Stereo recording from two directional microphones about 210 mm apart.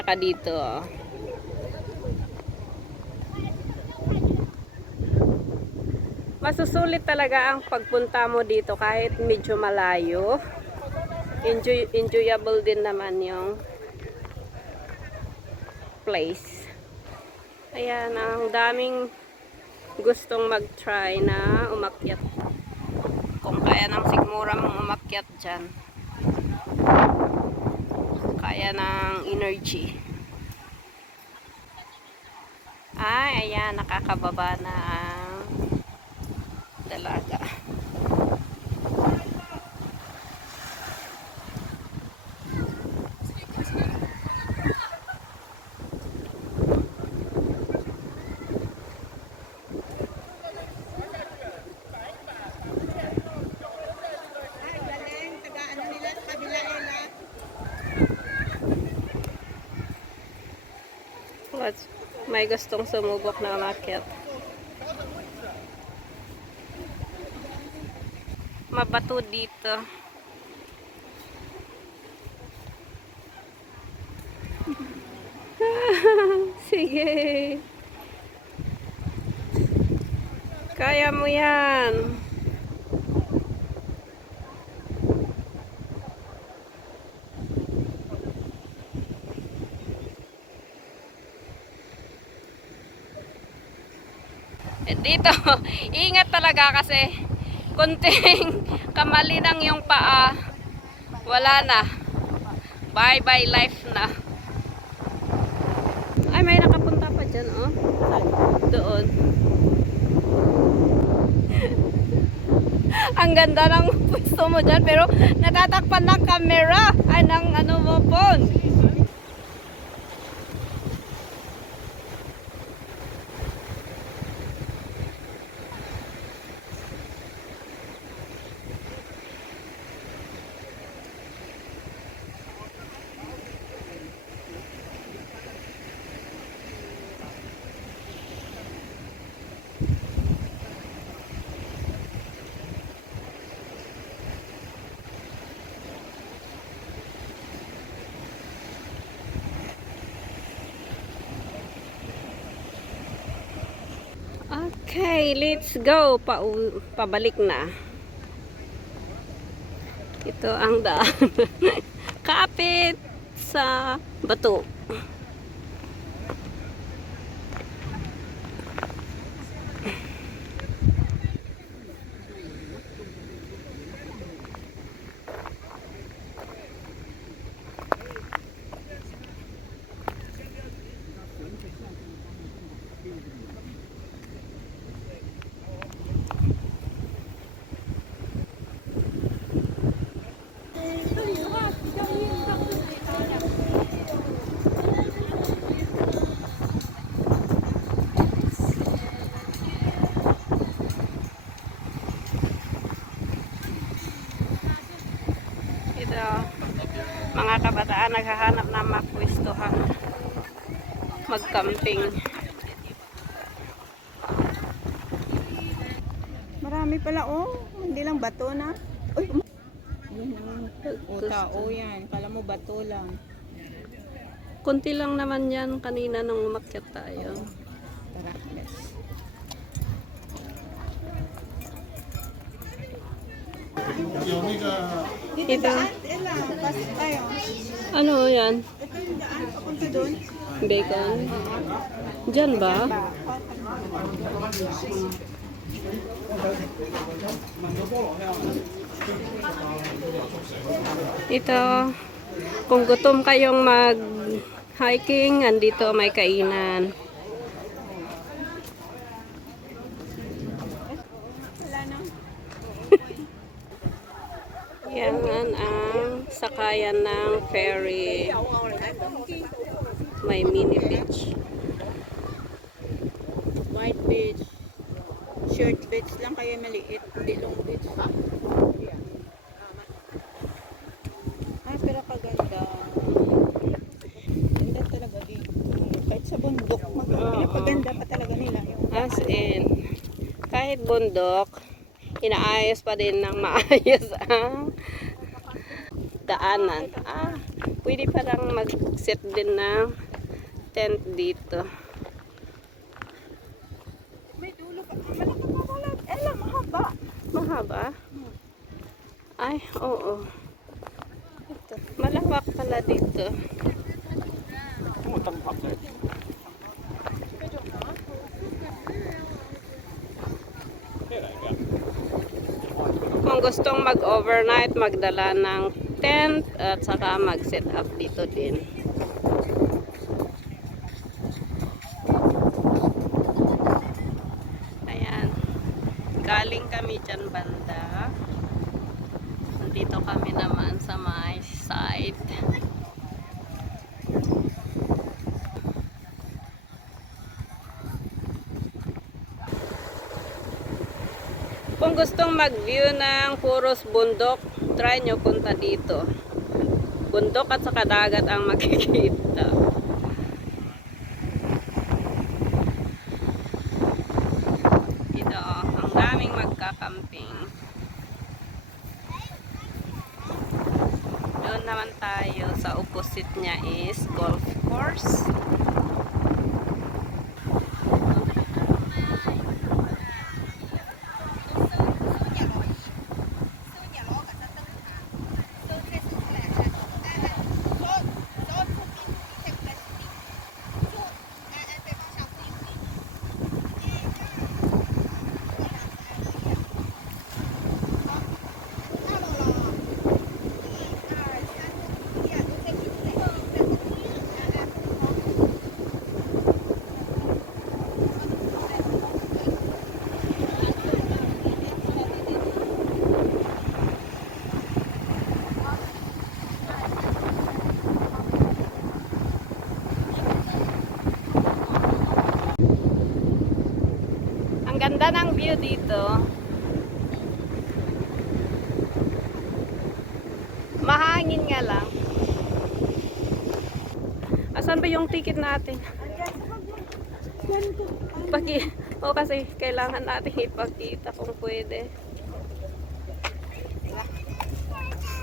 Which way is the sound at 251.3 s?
Centre (ahead or behind).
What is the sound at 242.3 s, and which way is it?
Speech, 25° right (ahead or behind).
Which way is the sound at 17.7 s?
5° right (ahead or behind).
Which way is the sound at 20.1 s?
10° right (ahead or behind).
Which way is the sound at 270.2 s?
5° left (ahead or behind).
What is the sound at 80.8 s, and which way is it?
Speech, 5° right (ahead or behind).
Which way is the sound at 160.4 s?
10° right (ahead or behind).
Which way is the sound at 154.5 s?
Centre (ahead or behind).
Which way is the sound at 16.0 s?
5° right (ahead or behind).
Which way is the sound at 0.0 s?
Centre (ahead or behind).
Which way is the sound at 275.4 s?
55° right (ahead or behind).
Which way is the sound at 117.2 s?
5° right (ahead or behind).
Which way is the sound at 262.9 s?
Centre (ahead or behind).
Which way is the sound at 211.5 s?
Centre (ahead or behind).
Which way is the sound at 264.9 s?
Centre (ahead or behind).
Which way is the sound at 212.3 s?
10° right (ahead or behind).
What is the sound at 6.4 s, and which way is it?
Speech, 10° right (ahead or behind).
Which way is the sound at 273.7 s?
55° right (ahead or behind).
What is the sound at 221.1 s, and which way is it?
Speech, 50° right (ahead or behind).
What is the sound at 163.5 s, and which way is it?
Speech, 5° right (ahead or behind).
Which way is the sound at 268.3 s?
45° left (ahead or behind).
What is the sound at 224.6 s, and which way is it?
Speech, centre (ahead or behind).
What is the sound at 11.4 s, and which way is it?
Speech, 10° right (ahead or behind).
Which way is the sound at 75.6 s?
5° right (ahead or behind).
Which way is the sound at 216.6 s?
10° right (ahead or behind).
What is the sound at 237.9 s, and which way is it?
Speech, 30° right (ahead or behind).